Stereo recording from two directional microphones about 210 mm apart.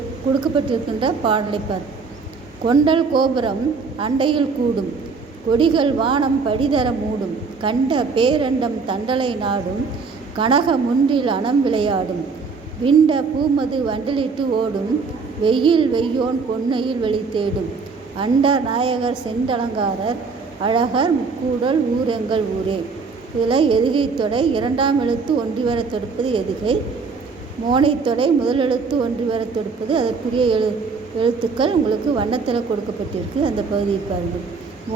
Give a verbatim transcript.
கொடுக்கப்பட்டிருக்கின்ற பாடலைப்பார். கொண்டல் கோபுரம் அண்டையில் கூடும், கொடிகள் வானம் படிதர மூடும், கண்ட பேரண்டம் தண்டலை நாடும், கனக முன்றில் அனம் விளையாடும், விண்ட பூமது வண்டலிட்டு ஓடும், வெயில் வெய்யோன் பொன்னையில் வெளித்தேடும், அண்ட நாயகர் செண்டலங்காரர் அழகர் முக்கூடல் ஊரெங்கள் ஊரே. இதில் எதுகை தொடை இரண்டாம் எழுத்து ஒன்றி வர தொடுப்பது எதுகை, மோனைத்தொடை முதல் எழுத்து ஒன்றி வர தொடுப்பது. அதற்குரிய எழு எழுத்துக்கள் உங்களுக்கு வண்ணத்தில் கொடுக்கப்பட்டிருக்கு. அந்த பகுதியை பாருங்கள்.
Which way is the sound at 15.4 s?
25° right (ahead or behind).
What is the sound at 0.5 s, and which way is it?
A woman's voice, 25° right (ahead or behind).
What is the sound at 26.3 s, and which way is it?
A woman's voice, 25° right (ahead or behind).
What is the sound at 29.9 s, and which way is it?
A woman's voice, 25° right (ahead or behind).